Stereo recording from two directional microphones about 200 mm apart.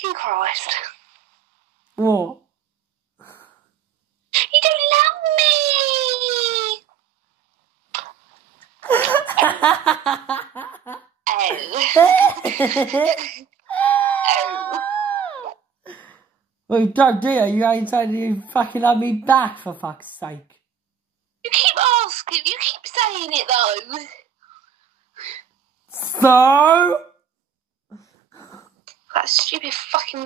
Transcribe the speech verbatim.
fucking Christ. What? You don't love me! Oh. Oh. Well, you don't, do you? You ain't saying you fucking love me back, for fuck's sake. You keep asking, you keep saying it though. So? That stupid fucking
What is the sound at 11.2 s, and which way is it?
Wail, 40° right (ahead or behind).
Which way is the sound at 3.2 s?
10° left (ahead or behind).